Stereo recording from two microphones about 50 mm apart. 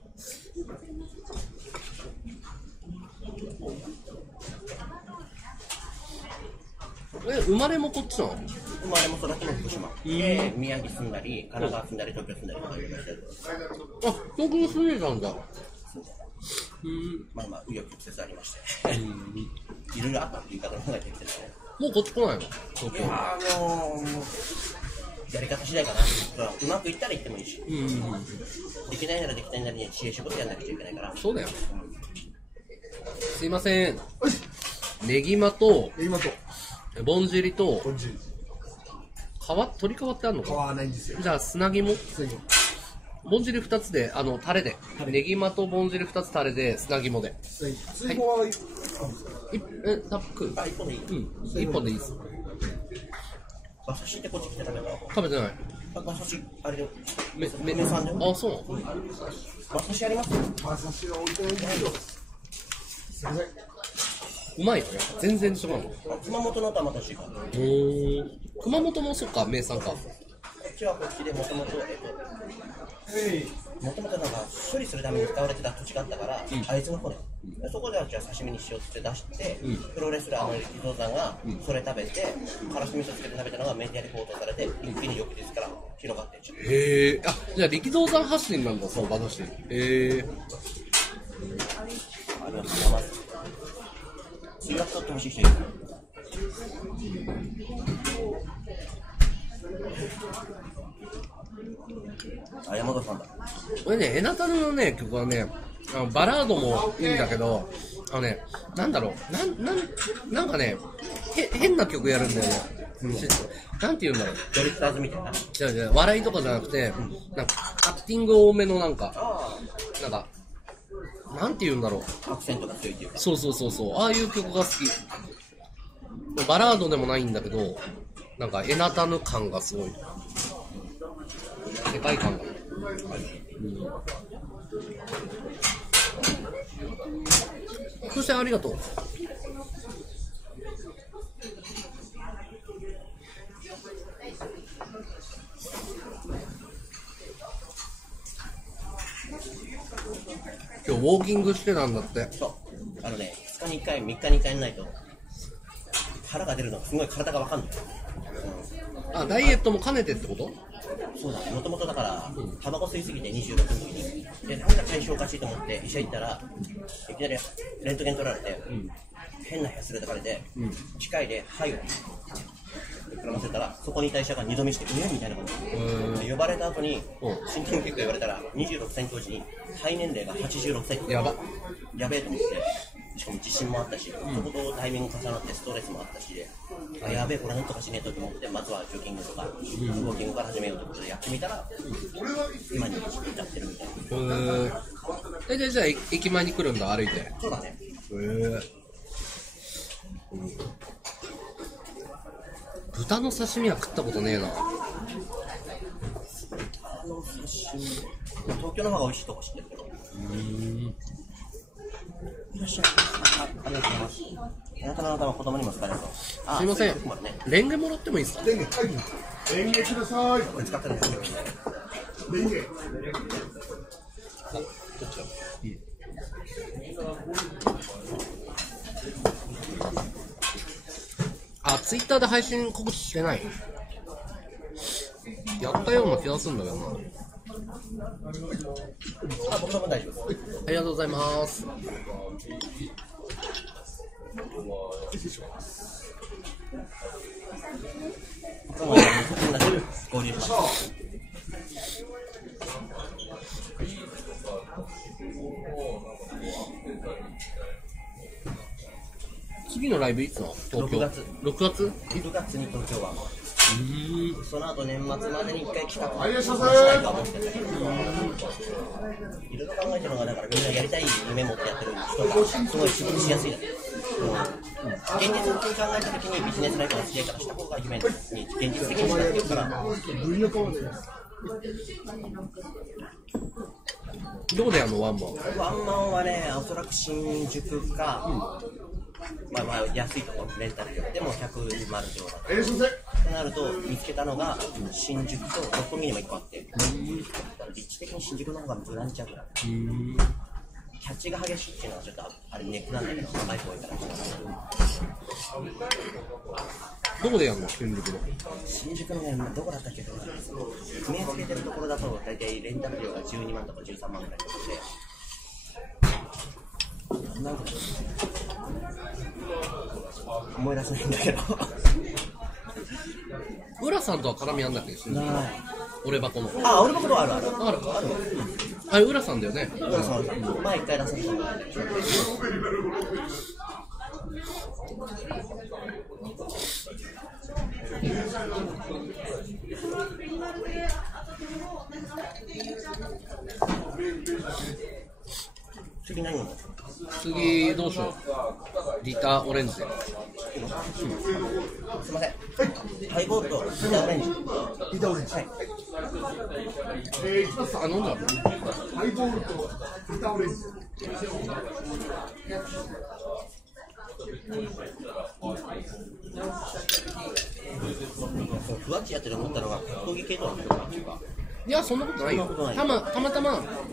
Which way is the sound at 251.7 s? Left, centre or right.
Centre.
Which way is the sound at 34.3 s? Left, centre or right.
Centre.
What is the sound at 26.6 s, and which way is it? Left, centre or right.
Speech, left.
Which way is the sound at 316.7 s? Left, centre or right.
Centre.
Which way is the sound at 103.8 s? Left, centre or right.
Centre.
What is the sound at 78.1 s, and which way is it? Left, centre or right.
Speech, left.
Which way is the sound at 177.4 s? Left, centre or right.
Left.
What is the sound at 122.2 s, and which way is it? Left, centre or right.
Speech, left.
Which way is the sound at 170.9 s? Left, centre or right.
Left.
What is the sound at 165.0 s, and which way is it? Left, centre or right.
Speech, left.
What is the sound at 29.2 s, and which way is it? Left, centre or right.
Speech, left.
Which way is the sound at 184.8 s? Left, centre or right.
Left.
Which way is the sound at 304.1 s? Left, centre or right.
Centre.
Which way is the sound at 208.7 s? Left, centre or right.
Left.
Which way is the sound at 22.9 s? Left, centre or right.
Left.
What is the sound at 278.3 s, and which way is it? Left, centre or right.
Speech, left.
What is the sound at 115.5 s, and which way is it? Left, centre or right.
A man's voice, centre.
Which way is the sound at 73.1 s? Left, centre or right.
Centre.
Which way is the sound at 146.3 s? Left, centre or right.
Centre.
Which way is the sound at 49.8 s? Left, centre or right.
Centre.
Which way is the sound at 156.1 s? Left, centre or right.
Left.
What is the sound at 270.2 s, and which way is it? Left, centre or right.
Speech, left.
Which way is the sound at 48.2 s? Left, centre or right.
Left.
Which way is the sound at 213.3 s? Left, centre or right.
Left.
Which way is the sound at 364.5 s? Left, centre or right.
Centre.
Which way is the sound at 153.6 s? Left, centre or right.
Left.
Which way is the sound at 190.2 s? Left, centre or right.
Left.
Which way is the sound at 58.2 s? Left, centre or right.
Centre.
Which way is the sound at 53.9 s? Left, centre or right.
Left.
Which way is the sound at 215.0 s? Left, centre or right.
Left.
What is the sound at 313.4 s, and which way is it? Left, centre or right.
Speech, left.